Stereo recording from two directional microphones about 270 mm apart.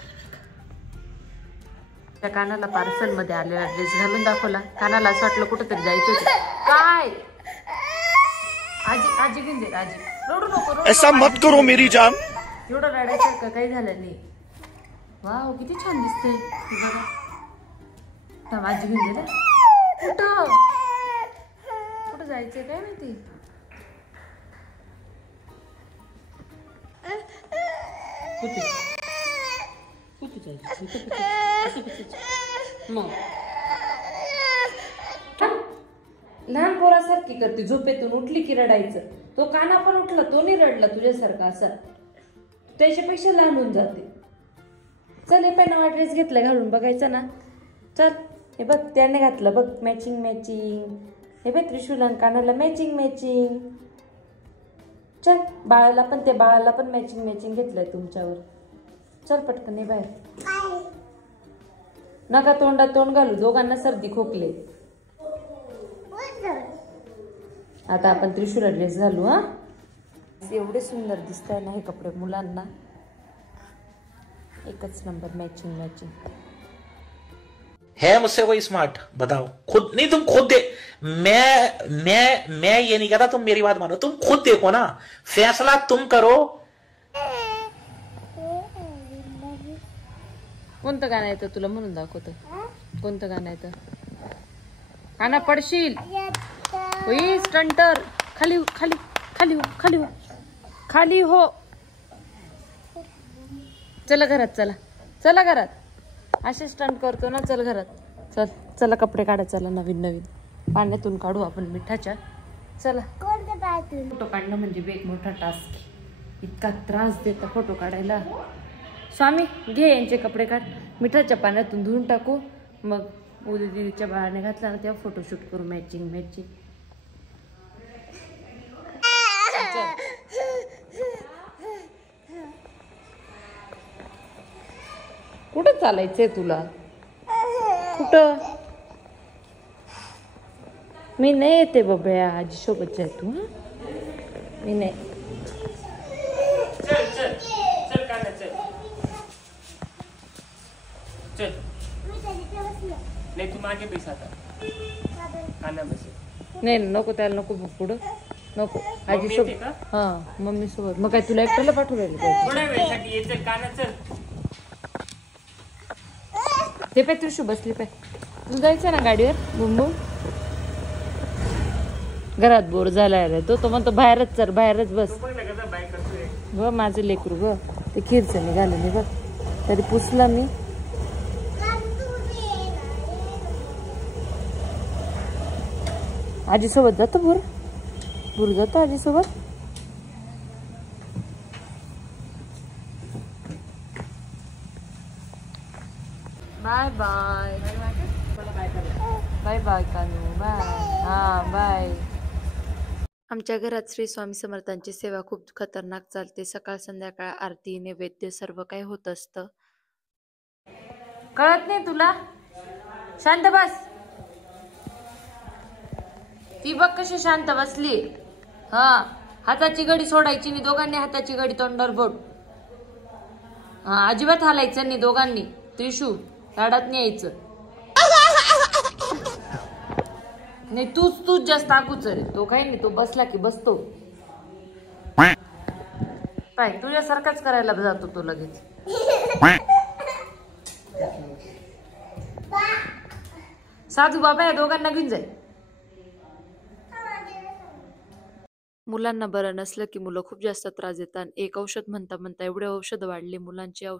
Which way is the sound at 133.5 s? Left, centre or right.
Centre.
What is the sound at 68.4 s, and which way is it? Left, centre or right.
A woman's voice, centre.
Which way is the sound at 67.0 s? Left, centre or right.
Centre.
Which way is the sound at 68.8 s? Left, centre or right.
Right.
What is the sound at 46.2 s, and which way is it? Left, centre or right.
A woman's voice, centre.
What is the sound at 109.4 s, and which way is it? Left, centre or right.
A woman's voice, centre.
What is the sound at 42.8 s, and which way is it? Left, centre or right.
A woman's voice, right.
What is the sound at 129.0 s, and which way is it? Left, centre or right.
Baby cry, centre.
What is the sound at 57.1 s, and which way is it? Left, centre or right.
A woman's voice, centre.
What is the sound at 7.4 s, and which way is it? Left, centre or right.
Crying, centre.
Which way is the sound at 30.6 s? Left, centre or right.
Centre.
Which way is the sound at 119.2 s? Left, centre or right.
Centre.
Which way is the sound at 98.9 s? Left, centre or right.
Centre.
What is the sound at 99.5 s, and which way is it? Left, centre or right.
A woman's voice, centre.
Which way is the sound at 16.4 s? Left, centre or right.
Centre.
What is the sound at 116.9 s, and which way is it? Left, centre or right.
A woman's voice, right.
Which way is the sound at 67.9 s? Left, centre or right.
Right.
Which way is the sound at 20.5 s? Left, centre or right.
Centre.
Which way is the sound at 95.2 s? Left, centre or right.
Centre.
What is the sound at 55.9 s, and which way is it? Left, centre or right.
Speech, right.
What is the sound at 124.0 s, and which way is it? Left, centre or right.
A woman's voice, right.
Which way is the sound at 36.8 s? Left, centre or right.
Right.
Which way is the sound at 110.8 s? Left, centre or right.
Centre.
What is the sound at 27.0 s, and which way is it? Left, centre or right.
Baby cry, centre.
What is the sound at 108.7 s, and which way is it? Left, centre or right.
A woman's voice, right.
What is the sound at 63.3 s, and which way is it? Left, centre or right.
Speech, right.